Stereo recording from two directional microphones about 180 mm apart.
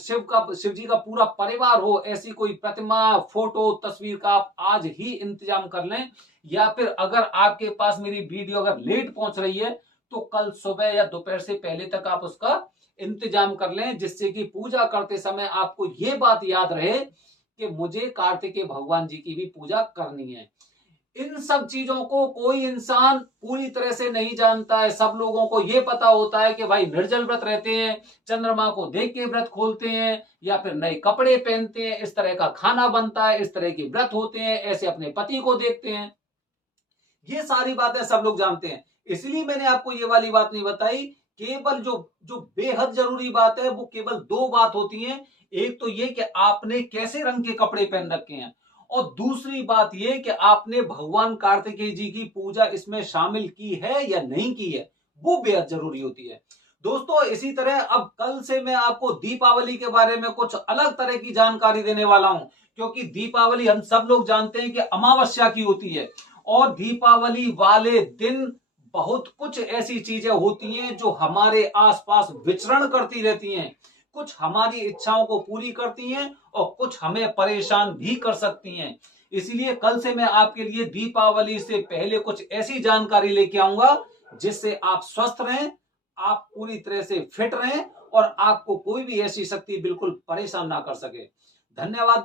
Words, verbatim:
शिव का शिव जी का पूरा परिवार हो, ऐसी कोई प्रतिमा, फोटो, तस्वीर का आप आज ही इंतजाम कर लें। या फिर अगर आपके पास मेरी वीडियो अगर लेट पहुंच रही है तो कल सुबह या दोपहर से पहले तक आप उसका इंतजाम कर लें, जिससे कि पूजा करते समय आपको ये बात याद रहे कि मुझे कार्तिकेय भगवान जी की भी पूजा करनी है। इन सब चीजों को कोई इंसान पूरी तरह से नहीं जानता है। सब लोगों को ये पता होता है कि भाई निर्जल व्रत रहते हैं, चंद्रमा को देख के व्रत खोलते हैं, या फिर नए कपड़े पहनते हैं, इस तरह का खाना बनता है, इस तरह के व्रत होते हैं, ऐसे अपने पति को देखते हैं। ये सारी बातें सब लोग जानते हैं, इसलिए मैंने आपको ये वाली बात नहीं बताई। केवल जो जो बेहद जरूरी बात है वो केवल दो बात होती है। एक तो ये कि आपने कैसे रंग के कपड़े पहन रखे हैं, और दूसरी बात ये कि आपने भगवान कार्तिकेय जी की पूजा इसमें शामिल की है या नहीं की है, वो बेहद जरूरी होती है दोस्तों। इसी तरह अब कल से मैं आपको दीपावली के बारे में कुछ अलग तरह की जानकारी देने वाला हूं, क्योंकि दीपावली हम सब लोग जानते हैं कि अमावस्या की होती है, और दीपावली वाले दिन बहुत कुछ ऐसी चीजें होती हैं जो हमारे आसपास विचरण करती रहती हैं। कुछ हमारी इच्छाओं को पूरी करती हैं और कुछ हमें परेशान भी कर सकती हैं। इसलिए कल से मैं आपके लिए दीपावली से पहले कुछ ऐसी जानकारी लेके आऊंगा जिससे आप स्वस्थ रहें, आप पूरी तरह से फिट रहें और आपको कोई भी ऐसी शक्ति बिल्कुल परेशान ना कर सके। धन्यवाद।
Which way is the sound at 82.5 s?
Centre (ahead or behind).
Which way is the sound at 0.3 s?
20° right (ahead or behind).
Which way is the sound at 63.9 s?
5° left (ahead or behind).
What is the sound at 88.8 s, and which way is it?
Speech, 15° right (ahead or behind).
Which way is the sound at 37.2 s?
15° right (ahead or behind).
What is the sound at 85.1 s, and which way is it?
Speech, 15° right (ahead or behind).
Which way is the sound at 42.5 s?
20° right (ahead or behind).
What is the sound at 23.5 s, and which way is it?
Speech, 20° right (ahead or behind).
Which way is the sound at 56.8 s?
15° right (ahead or behind).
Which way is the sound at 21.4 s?
15° right (ahead or behind).